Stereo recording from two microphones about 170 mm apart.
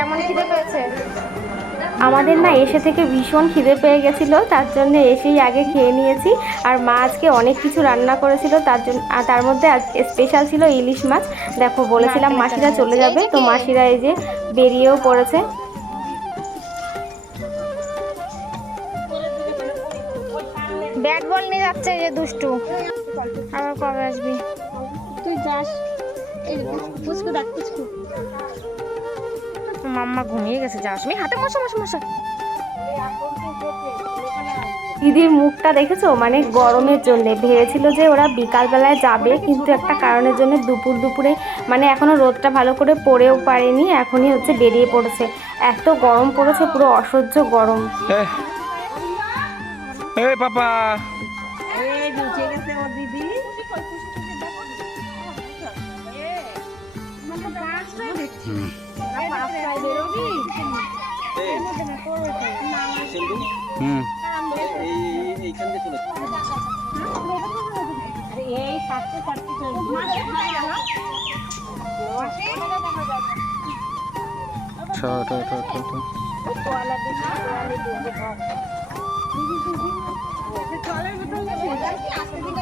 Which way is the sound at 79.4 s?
Centre (ahead or behind).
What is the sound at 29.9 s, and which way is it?
Speech, 5° right (ahead or behind).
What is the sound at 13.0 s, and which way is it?
A woman's voice, 25° right (ahead or behind).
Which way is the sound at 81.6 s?
Centre (ahead or behind).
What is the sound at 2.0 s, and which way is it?
A woman's voice, 5° right (ahead or behind).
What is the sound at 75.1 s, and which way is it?
Speech, centre (ahead or behind).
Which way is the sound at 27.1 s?
15° right (ahead or behind).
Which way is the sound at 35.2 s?
Centre (ahead or behind).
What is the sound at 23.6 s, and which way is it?
Speech, 10° right (ahead or behind).